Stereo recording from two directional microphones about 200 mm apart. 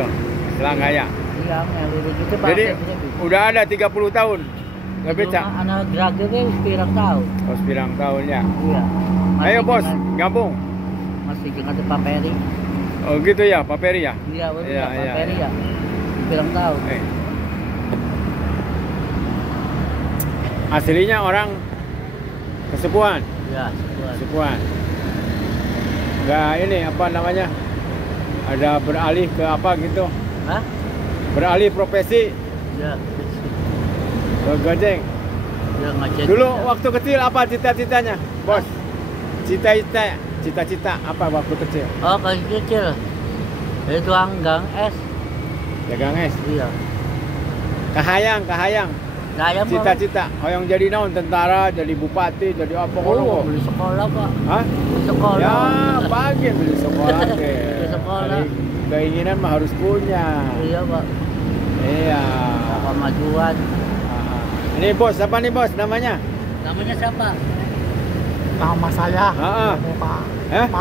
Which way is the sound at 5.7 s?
15° right (ahead or behind).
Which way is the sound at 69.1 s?
Centre (ahead or behind).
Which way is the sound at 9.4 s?
10° right (ahead or behind).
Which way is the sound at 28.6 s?
5° left (ahead or behind).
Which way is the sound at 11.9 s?
15° right (ahead or behind).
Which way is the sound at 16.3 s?
15° right (ahead or behind).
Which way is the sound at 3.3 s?
5° right (ahead or behind).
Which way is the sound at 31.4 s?
5° left (ahead or behind).